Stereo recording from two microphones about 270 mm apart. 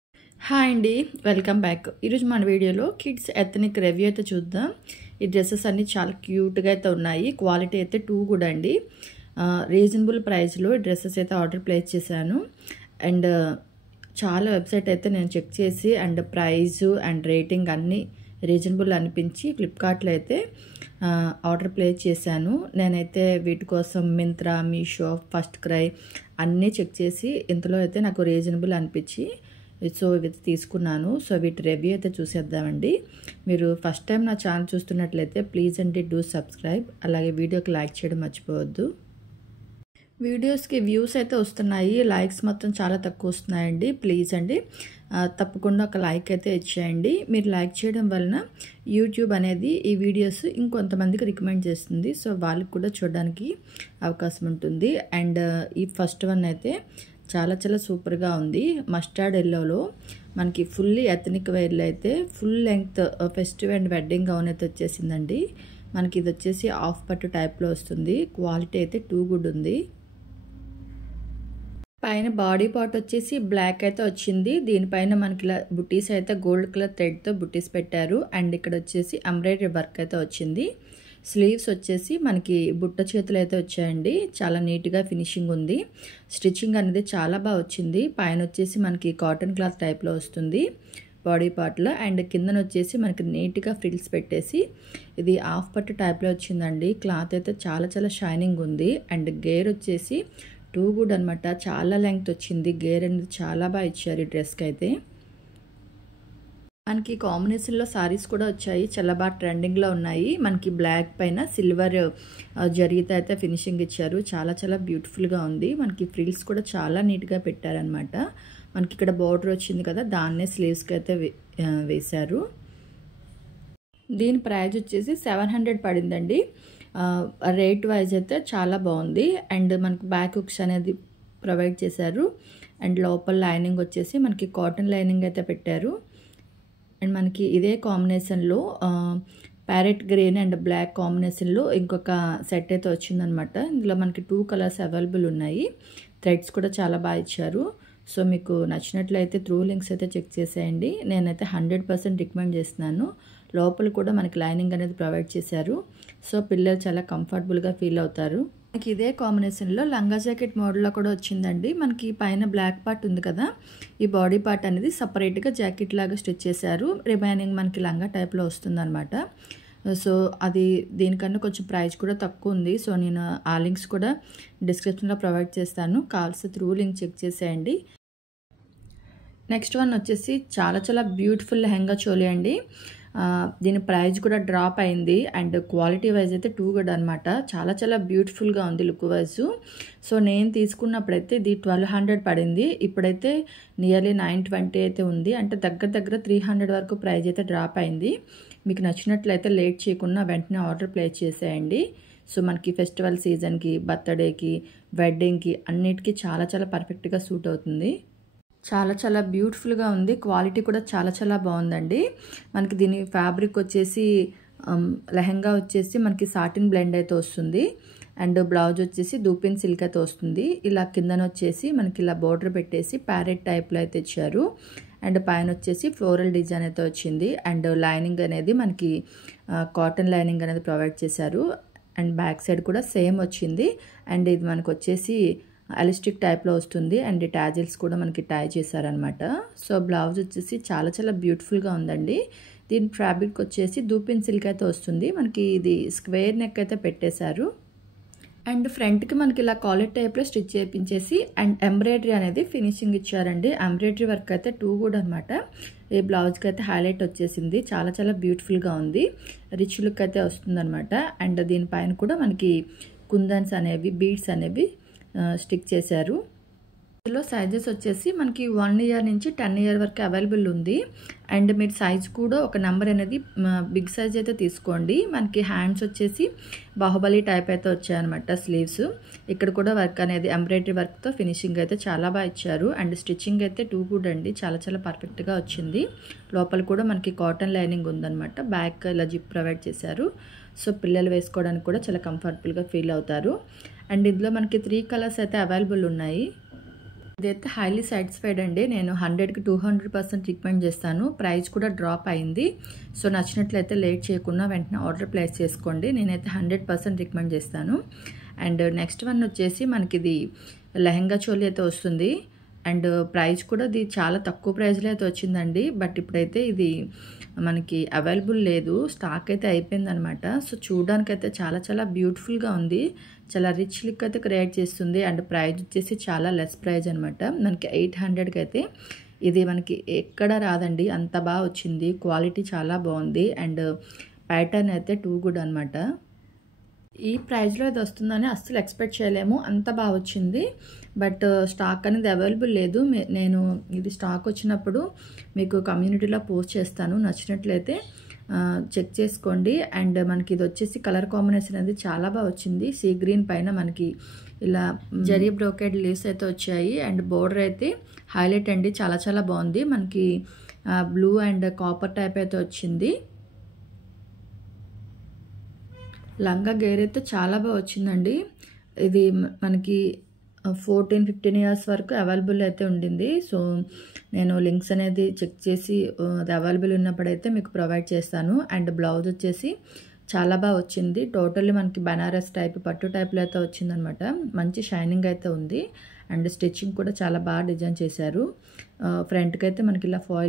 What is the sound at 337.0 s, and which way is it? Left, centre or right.
Speech, centre.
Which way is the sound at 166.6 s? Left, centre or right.
Left.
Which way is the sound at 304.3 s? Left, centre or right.
Centre.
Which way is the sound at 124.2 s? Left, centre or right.
Centre.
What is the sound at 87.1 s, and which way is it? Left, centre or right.
Speech, left.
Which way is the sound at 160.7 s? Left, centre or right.
Left.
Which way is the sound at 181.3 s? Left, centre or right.
Left.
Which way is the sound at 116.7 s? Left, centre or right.
Left.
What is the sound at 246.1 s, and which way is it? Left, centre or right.
Speech, left.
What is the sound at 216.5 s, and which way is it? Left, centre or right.
Speech, left.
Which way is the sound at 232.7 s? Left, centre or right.
Left.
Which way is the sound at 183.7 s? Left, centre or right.
Left.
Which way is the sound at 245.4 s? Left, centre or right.
Centre.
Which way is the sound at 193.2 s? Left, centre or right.
Left.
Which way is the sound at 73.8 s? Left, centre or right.
Left.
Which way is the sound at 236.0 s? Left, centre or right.
Left.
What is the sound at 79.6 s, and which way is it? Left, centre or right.
Speech, left.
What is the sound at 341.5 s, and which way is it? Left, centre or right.
Speech, right.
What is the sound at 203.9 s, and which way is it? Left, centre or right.
Speech, left.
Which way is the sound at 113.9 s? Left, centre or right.
Left.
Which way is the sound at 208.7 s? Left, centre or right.
Centre.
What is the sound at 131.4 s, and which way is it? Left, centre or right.
A woman's voice, centre.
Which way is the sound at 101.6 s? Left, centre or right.
Centre.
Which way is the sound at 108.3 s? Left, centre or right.
Left.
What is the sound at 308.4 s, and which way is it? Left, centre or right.
A woman's voice, centre.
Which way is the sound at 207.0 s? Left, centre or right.
Left.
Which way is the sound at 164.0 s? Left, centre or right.
Left.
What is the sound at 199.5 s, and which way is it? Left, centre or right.
Speech, left.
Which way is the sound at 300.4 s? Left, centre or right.
Centre.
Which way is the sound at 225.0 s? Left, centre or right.
Left.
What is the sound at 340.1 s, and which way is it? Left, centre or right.
Speech, right.